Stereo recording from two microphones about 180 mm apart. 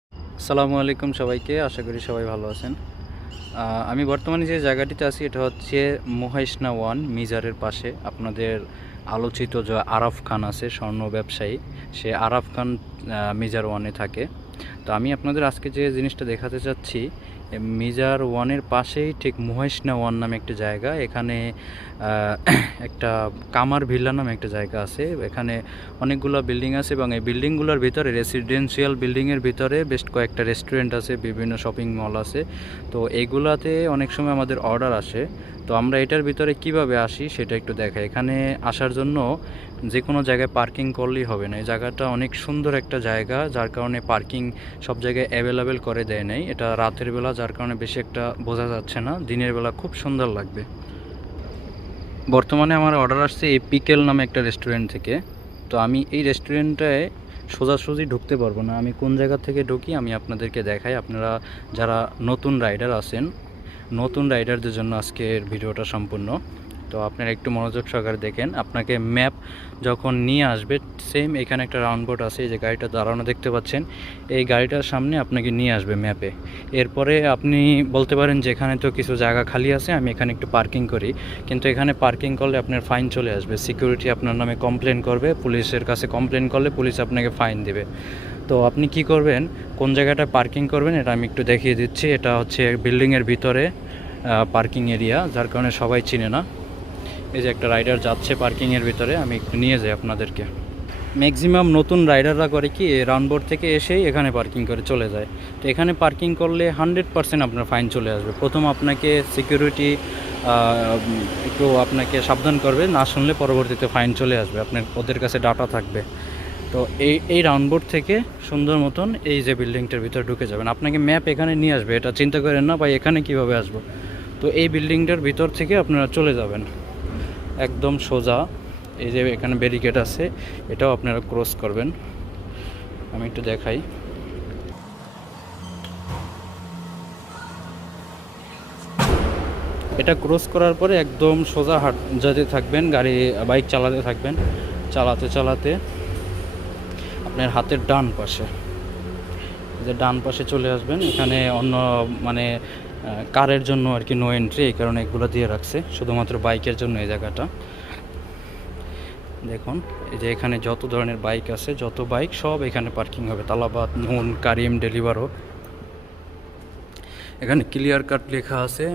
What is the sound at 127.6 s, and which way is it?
Speech, 5° right (ahead or behind).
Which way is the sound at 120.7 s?
15° left (ahead or behind).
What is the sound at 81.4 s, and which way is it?
Speech, 5° left (ahead or behind).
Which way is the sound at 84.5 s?
5° right (ahead or behind).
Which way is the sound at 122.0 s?
5° left (ahead or behind).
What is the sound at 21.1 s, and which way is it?
Speech, 5° right (ahead or behind).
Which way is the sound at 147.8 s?
5° right (ahead or behind).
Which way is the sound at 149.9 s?
10° right (ahead or behind).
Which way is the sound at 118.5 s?
10° right (ahead or behind).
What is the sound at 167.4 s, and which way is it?
A man's voice, 5° right (ahead or behind).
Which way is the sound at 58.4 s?
50° right (ahead or behind).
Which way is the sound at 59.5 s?
10° right (ahead or behind).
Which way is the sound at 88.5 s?
15° right (ahead or behind).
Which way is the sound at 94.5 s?
5° right (ahead or behind).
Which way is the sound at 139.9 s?
15° right (ahead or behind).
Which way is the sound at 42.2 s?
Centre (ahead or behind).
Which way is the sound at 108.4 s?
10° left (ahead or behind).